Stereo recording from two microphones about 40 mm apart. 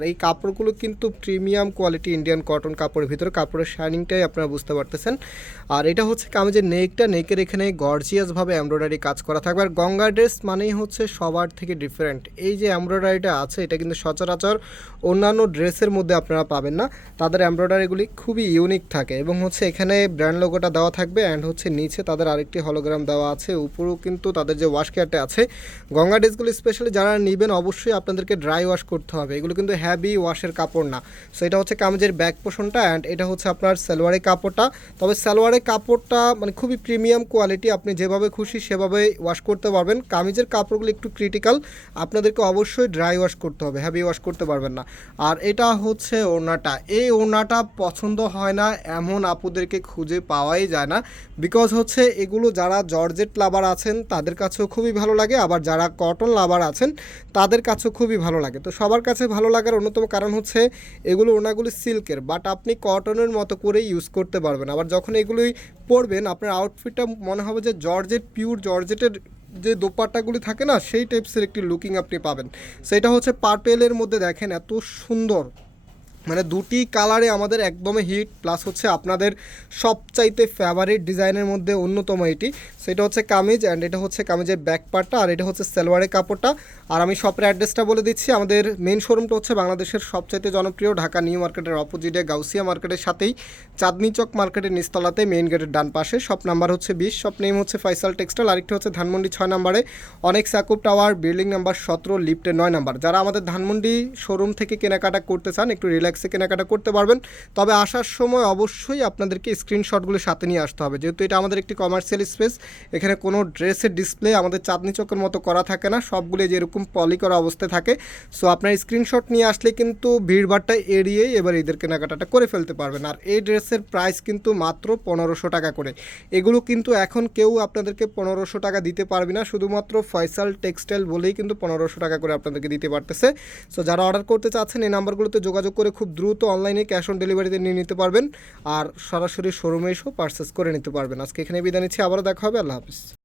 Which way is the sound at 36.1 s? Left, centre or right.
Right.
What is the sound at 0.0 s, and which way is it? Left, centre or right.
Speech, right.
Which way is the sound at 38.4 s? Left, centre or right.
Right.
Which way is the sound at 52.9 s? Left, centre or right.
Centre.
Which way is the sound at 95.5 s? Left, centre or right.
Right.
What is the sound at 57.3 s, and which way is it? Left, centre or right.
Speech, right.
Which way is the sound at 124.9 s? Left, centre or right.
Right.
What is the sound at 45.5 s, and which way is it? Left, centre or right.
Speech, right.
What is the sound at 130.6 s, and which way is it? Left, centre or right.
Speech, right.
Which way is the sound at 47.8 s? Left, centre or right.
Right.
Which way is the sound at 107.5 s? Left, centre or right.
Right.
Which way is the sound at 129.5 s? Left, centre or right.
Right.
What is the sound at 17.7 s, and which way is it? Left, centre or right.
Speech, right.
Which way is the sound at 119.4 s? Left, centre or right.
Right.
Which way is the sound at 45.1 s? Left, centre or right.
Right.